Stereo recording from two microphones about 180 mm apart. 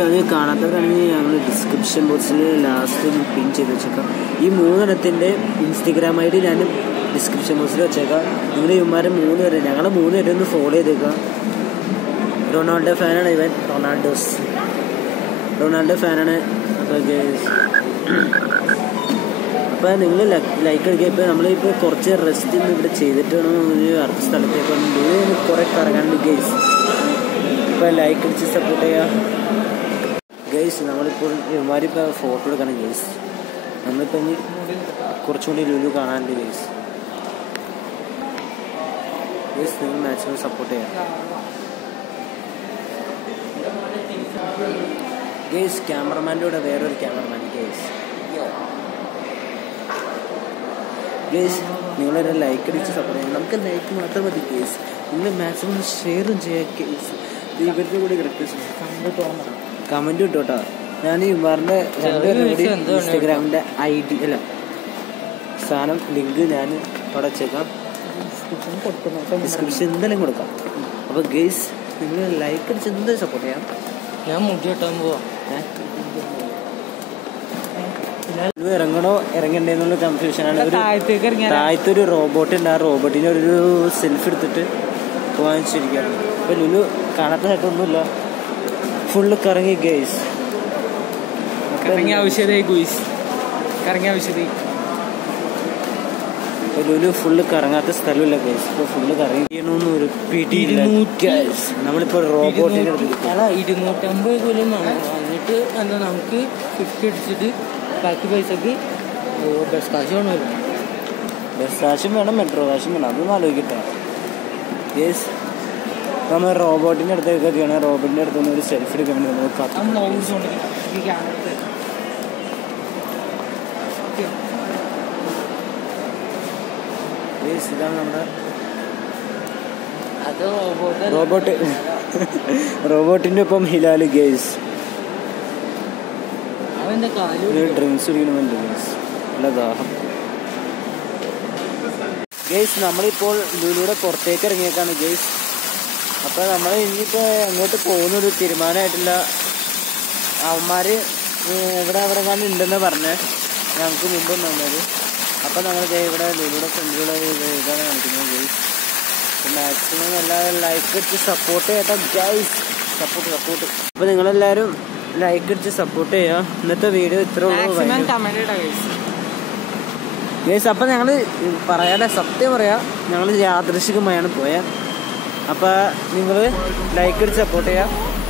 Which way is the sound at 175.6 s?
15° left (ahead or behind).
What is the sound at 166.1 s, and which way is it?
Speech, 30° left (ahead or behind).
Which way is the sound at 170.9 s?
Centre (ahead or behind).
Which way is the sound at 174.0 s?
5° left (ahead or behind).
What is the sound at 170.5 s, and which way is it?
Speech, 25° left (ahead or behind).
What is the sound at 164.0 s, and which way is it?
Speech, 15° left (ahead or behind).